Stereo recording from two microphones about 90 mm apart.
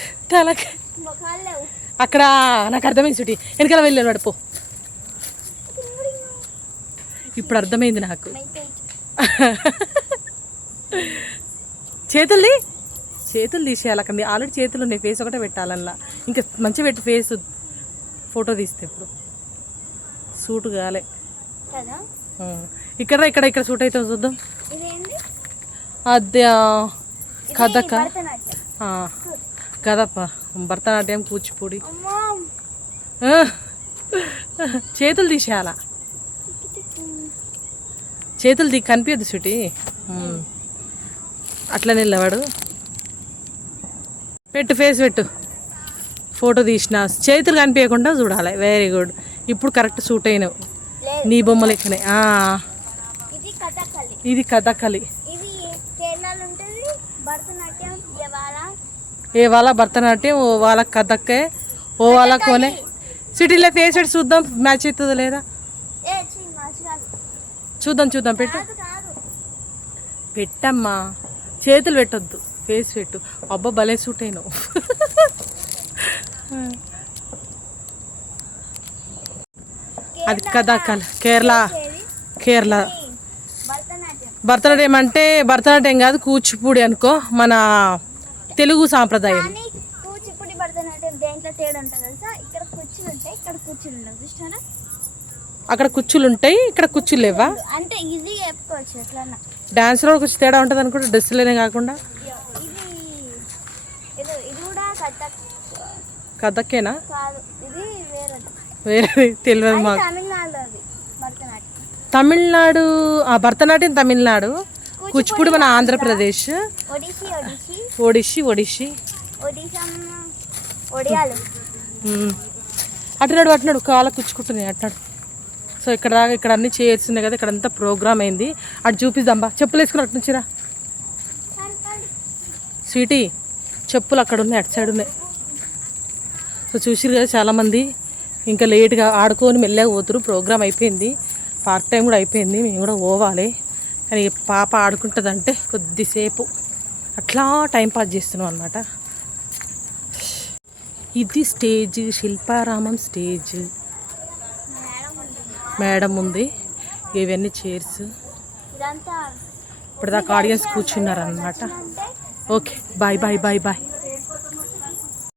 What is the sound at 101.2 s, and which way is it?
Speech, 10° right (ahead or behind).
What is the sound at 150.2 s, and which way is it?
Cricket, centre (ahead or behind).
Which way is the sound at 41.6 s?
Centre (ahead or behind).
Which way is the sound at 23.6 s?
15° left (ahead or behind).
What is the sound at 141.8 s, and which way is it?
Speech, 10° right (ahead or behind).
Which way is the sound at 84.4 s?
5° left (ahead or behind).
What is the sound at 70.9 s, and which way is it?
Speech, 20° left (ahead or behind).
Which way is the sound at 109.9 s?
35° right (ahead or behind).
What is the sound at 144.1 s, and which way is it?
Insect, 5° right (ahead or behind).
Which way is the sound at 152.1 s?
15° left (ahead or behind).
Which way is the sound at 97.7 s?
90° right.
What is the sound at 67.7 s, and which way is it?
Speech, 5° left (ahead or behind).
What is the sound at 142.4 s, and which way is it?
Speech, 30° right (ahead or behind).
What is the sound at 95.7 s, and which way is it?
Speech, 5° right (ahead or behind).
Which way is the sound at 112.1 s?
5° right (ahead or behind).